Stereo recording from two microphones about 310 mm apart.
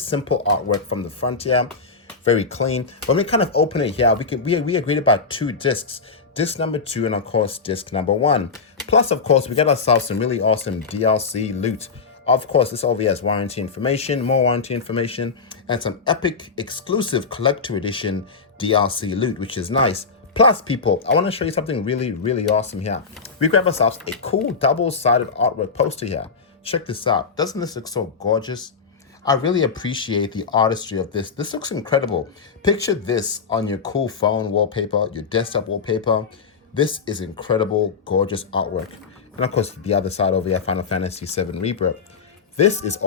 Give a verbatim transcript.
simple artwork from the front here, very clean. When we kind of open it here, we can we, we agreed about two discs, disc number two and of course disc number one. Plus, of course, we got ourselves some really awesome D L C loot. Of course, this over here has warranty information, more warranty information, and some epic exclusive collector edition D L C loot, which is nice. Plus, people, I want to show you something really, really awesome here. We grab ourselves a cool double-sided artwork poster here. Check this out. Doesn't this look so gorgeous? I really appreciate the artistry of this. This looks incredible. Picture this on your cool phone wallpaper, your desktop wallpaper. This is incredible, gorgeous artwork. And of course, the other side over here, Final Fantasy seven Rebirth. This is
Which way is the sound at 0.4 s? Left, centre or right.
Left.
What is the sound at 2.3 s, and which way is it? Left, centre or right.
Speech, centre.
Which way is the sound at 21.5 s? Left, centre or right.
Centre.